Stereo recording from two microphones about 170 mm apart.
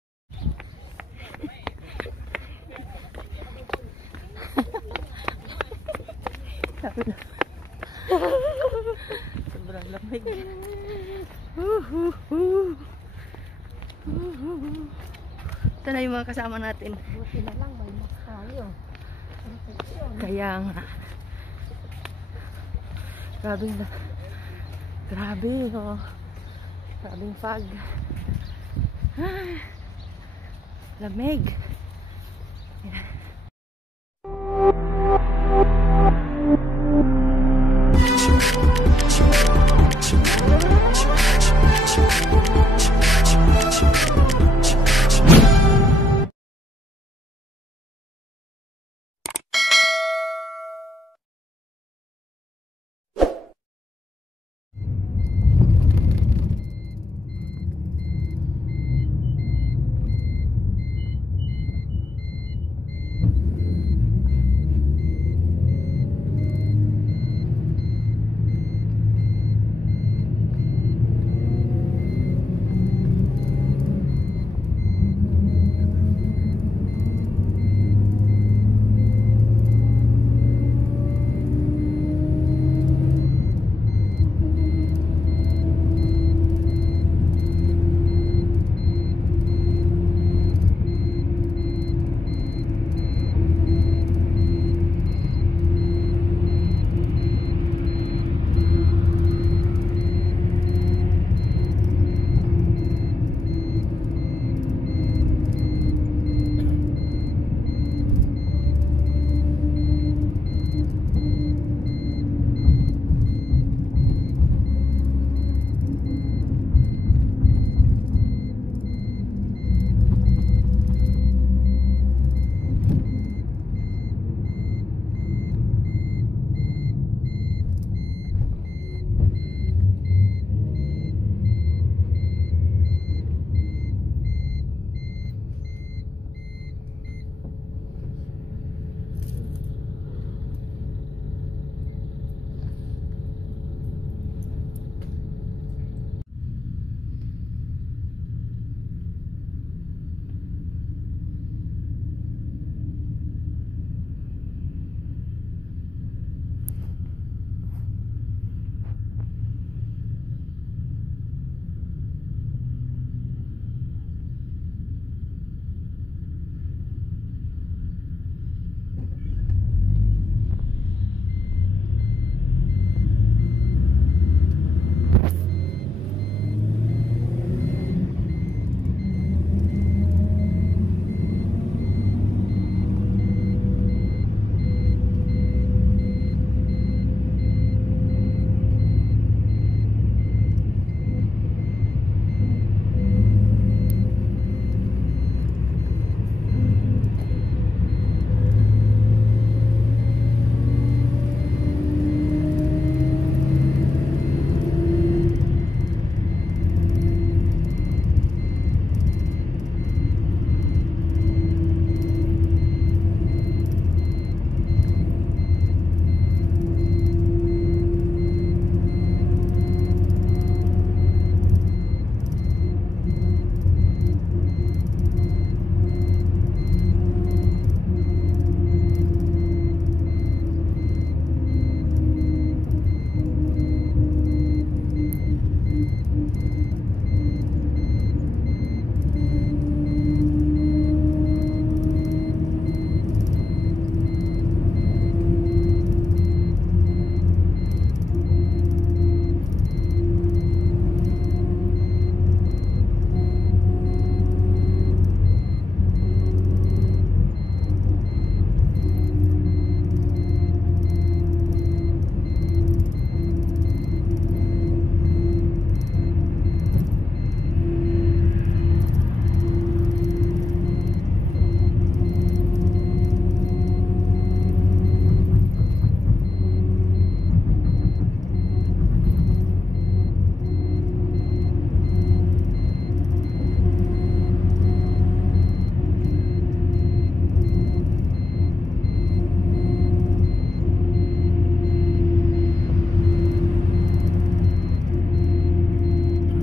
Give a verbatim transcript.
Sobrang lamig. Ito na yung mga kasama natin. Buti na lang, may mas tayo. Kaya nga. Grabe na. Grabe, oh. Grabing fog. Ah, lamig. Yan.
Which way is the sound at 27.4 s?
20° right (ahead or behind).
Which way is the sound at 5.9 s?
10° right (ahead or behind).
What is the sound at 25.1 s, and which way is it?
Speech, 10° right (ahead or behind).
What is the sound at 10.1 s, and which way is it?
Speech, 10° right (ahead or behind).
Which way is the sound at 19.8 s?
10° right (ahead or behind).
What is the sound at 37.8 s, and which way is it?
Music, centre (ahead or behind).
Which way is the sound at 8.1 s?
5° left (ahead or behind).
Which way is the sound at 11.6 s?
5° left (ahead or behind).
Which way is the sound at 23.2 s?
20° right (ahead or behind).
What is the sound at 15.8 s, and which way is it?
A woman's voice, 5° right (ahead or behind).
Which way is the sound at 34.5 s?
Centre (ahead or behind).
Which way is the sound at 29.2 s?
Centre (ahead or behind).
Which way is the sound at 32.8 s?
15° right (ahead or behind).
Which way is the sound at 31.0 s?
15° right (ahead or behind).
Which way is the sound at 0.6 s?
5° right (ahead or behind).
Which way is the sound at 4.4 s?
20° right (ahead or behind).